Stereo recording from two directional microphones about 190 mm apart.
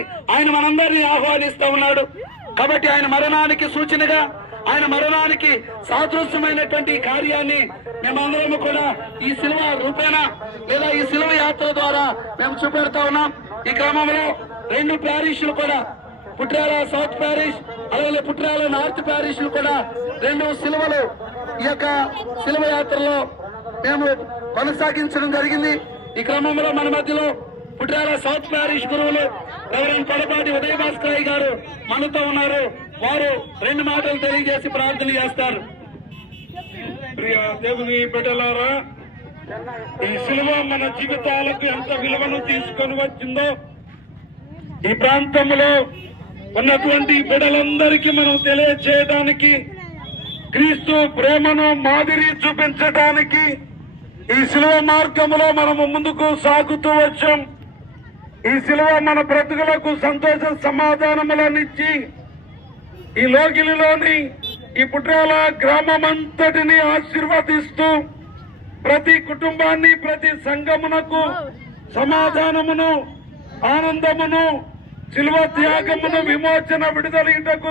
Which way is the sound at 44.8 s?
35° left (ahead or behind).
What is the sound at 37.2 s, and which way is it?
A man's voice, 35° left (ahead or behind).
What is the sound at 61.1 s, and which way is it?
A man's voice, centre (ahead or behind).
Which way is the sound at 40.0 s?
45° left (ahead or behind).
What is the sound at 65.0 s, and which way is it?
A man's voice, 25° left (ahead or behind).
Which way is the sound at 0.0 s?
40° left (ahead or behind).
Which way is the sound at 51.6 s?
20° left (ahead or behind).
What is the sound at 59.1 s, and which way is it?
A man's voice, 10° left (ahead or behind).